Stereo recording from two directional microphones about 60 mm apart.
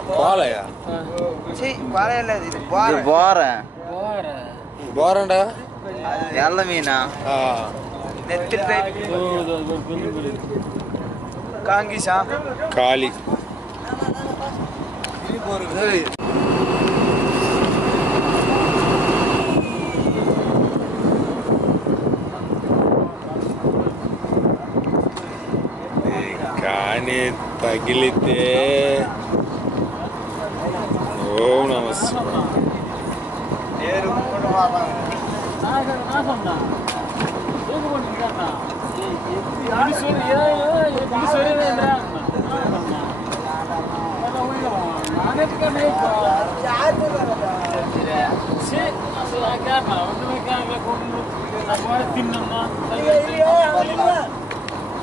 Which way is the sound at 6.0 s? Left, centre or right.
Right.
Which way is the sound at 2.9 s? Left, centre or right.
Right.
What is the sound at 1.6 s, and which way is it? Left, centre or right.
Speech, centre.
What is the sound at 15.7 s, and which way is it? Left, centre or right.
Speech, right.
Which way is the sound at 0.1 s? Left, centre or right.
Centre.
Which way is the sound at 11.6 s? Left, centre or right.
Centre.